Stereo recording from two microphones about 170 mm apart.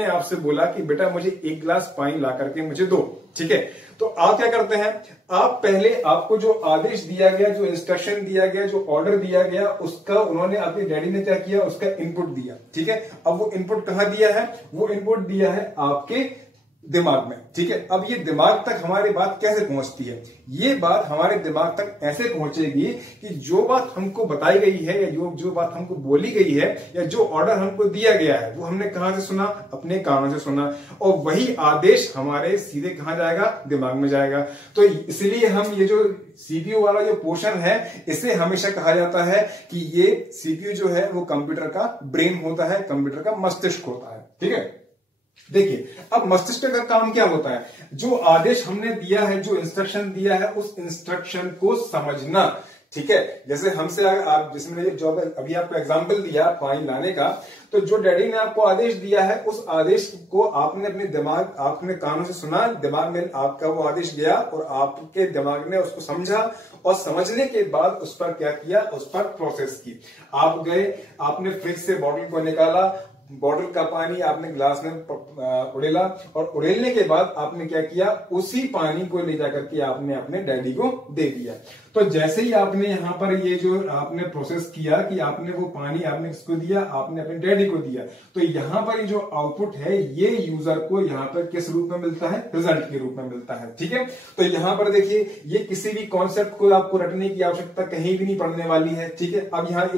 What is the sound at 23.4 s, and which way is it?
Speech, 10° right (ahead or behind).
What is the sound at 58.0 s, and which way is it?
A man's voice, 5° left (ahead or behind).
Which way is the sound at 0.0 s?
10° right (ahead or behind).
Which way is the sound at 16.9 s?
20° right (ahead or behind).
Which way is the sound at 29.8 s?
5° right (ahead or behind).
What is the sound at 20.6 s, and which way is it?
Speech, 20° right (ahead or behind).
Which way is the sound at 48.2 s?
10° left (ahead or behind).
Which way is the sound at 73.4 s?
15° left (ahead or behind).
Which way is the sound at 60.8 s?
20° left (ahead or behind).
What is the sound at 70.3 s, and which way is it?
Speech, centre (ahead or behind).